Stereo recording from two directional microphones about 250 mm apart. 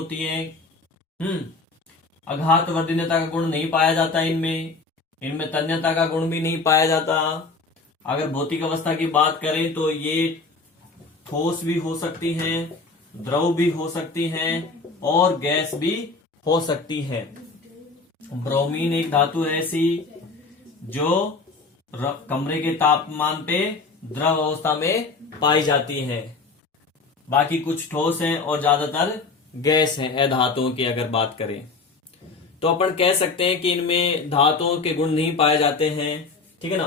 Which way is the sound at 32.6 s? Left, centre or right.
Left.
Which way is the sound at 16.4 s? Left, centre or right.
Centre.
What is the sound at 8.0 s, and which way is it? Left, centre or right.
Speech, centre.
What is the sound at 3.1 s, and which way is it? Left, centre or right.
Speech, centre.